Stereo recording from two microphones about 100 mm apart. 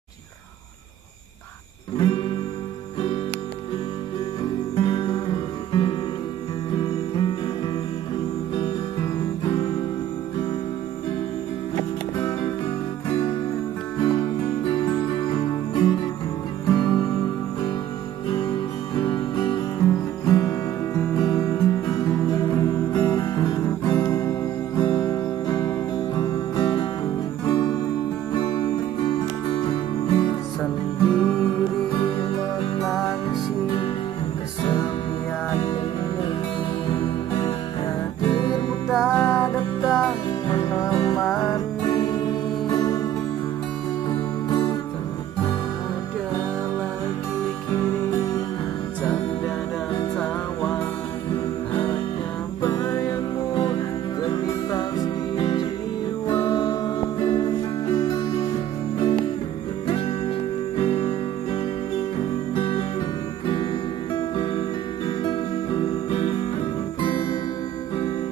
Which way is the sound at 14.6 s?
60° left (ahead or behind).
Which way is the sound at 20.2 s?
35° left (ahead or behind).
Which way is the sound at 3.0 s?
70° left (ahead or behind).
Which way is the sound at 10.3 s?
50° left (ahead or behind).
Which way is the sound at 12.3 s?
45° left (ahead or behind).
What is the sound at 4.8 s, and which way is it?
Music, 55° left (ahead or behind).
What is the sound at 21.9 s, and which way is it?
Music, 25° left (ahead or behind).